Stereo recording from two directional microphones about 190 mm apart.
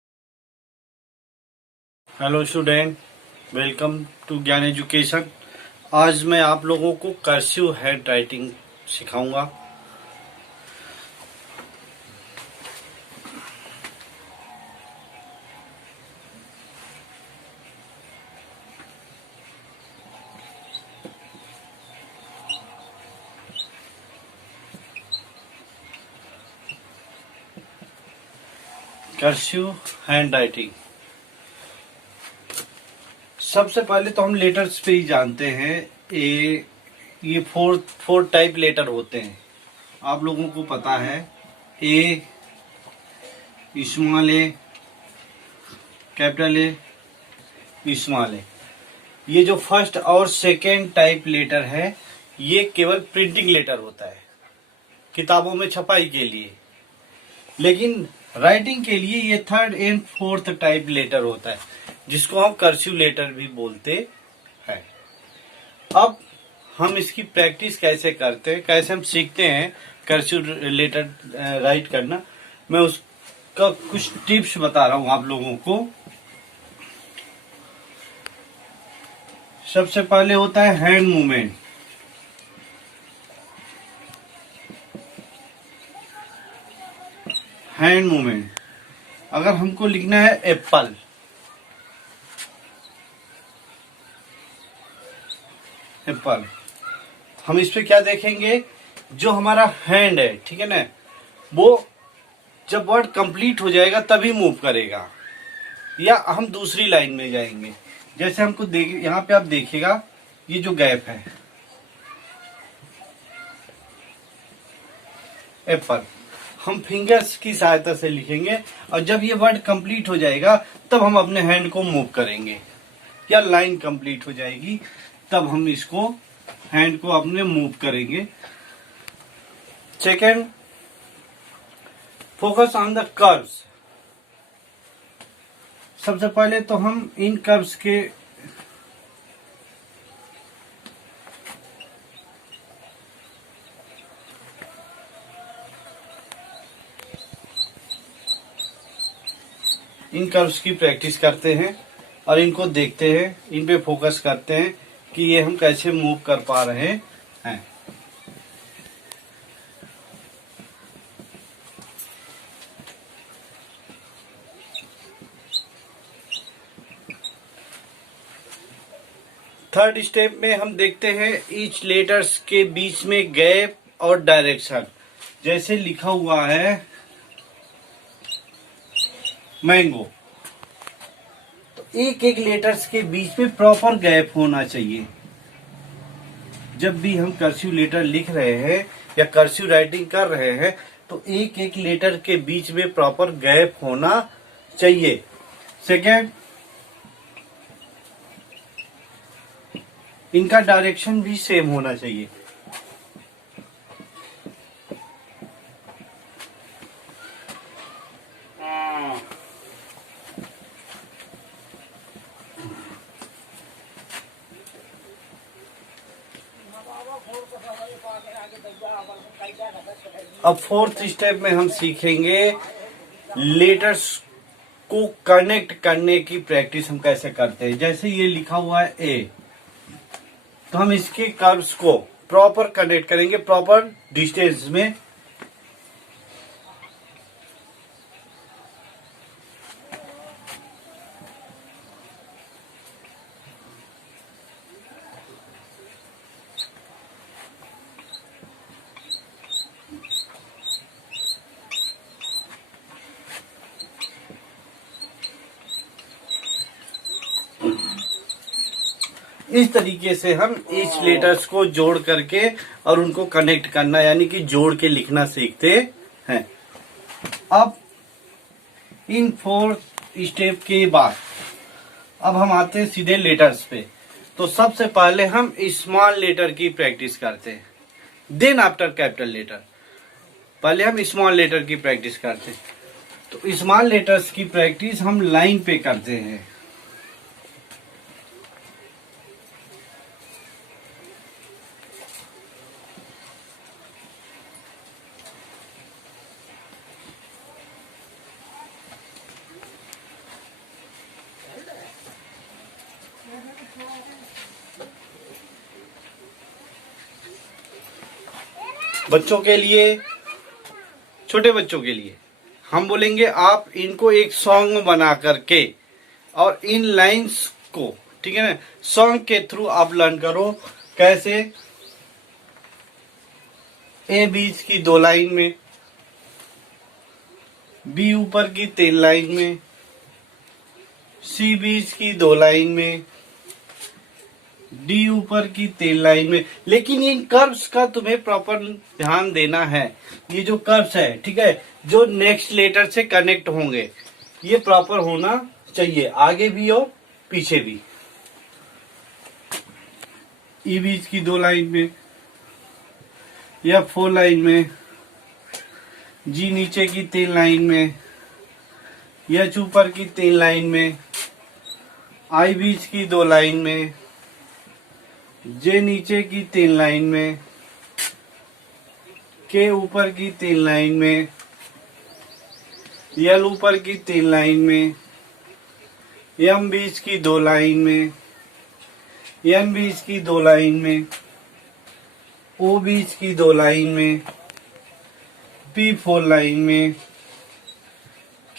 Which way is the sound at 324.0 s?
10° right (ahead or behind).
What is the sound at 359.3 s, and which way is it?
Speech, centre (ahead or behind).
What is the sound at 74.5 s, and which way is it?
Speech, centre (ahead or behind).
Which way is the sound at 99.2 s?
10° right (ahead or behind).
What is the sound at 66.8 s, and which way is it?
Speech, 15° right (ahead or behind).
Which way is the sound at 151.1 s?
15° right (ahead or behind).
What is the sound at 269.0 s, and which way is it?
Speech, centre (ahead or behind).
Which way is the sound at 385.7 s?
5° right (ahead or behind).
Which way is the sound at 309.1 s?
20° right (ahead or behind).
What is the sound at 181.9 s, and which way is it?
Speech, 15° right (ahead or behind).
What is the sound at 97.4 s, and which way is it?
A man's voice, 10° right (ahead or behind).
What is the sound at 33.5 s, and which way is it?
Speech, 10° right (ahead or behind).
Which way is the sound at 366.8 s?
Centre (ahead or behind).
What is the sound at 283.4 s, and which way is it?
Speech, 5° right (ahead or behind).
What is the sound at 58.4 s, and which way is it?
Speech, 5° right (ahead or behind).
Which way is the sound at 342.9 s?
Centre (ahead or behind).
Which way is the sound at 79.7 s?
5° right (ahead or behind).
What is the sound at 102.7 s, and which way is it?
Speech, centre (ahead or behind).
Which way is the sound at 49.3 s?
10° right (ahead or behind).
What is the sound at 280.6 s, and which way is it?
Speech, centre (ahead or behind).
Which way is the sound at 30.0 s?
10° right (ahead or behind).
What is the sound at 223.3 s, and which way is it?
Speech, 10° right (ahead or behind).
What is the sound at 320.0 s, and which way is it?
Speech, centre (ahead or behind).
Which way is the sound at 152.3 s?
5° right (ahead or behind).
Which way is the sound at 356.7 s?
Centre (ahead or behind).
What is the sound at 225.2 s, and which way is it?
Speech, 5° right (ahead or behind).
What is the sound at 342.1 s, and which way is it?
Speech, 10° right (ahead or behind).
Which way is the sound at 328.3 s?
5° right (ahead or behind).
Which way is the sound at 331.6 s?
10° right (ahead or behind).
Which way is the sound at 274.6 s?
Centre (ahead or behind).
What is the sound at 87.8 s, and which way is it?
Speech, centre (ahead or behind).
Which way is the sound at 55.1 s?
15° right (ahead or behind).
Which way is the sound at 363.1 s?
Centre (ahead or behind).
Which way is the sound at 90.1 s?
5° right (ahead or behind).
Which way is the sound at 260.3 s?
15° right (ahead or behind).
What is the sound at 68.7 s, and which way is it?
Speech, centre (ahead or behind).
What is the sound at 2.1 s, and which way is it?
Speech, 10° right (ahead or behind).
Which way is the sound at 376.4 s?
5° left (ahead or behind).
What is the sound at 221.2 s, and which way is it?
Speech, 20° right (ahead or behind).